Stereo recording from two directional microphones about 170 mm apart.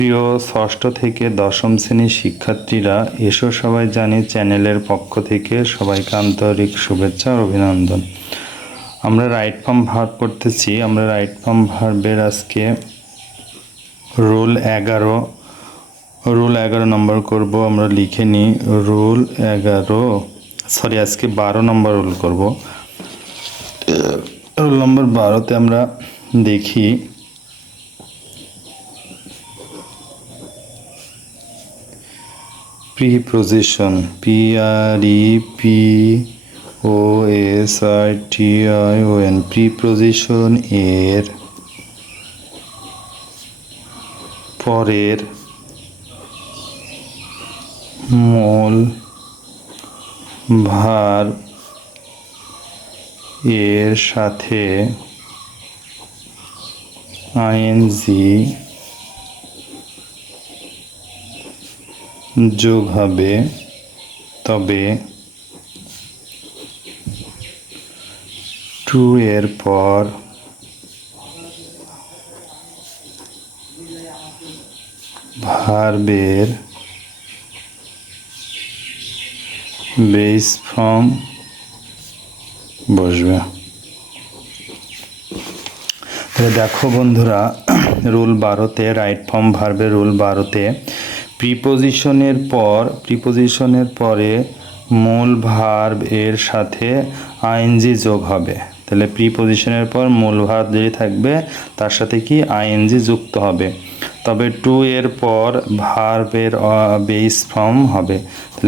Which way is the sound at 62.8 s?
35° right (ahead or behind).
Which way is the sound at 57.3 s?
20° right (ahead or behind).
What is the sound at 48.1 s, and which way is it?
Speech, 35° right (ahead or behind).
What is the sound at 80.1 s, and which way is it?
Speech, 15° right (ahead or behind).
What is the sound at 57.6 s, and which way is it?
Speech, 30° right (ahead or behind).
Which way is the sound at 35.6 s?
35° right (ahead or behind).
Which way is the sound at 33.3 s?
15° right (ahead or behind).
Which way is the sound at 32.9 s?
35° right (ahead or behind).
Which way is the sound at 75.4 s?
25° right (ahead or behind).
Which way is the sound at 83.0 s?
20° right (ahead or behind).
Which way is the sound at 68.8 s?
30° right (ahead or behind).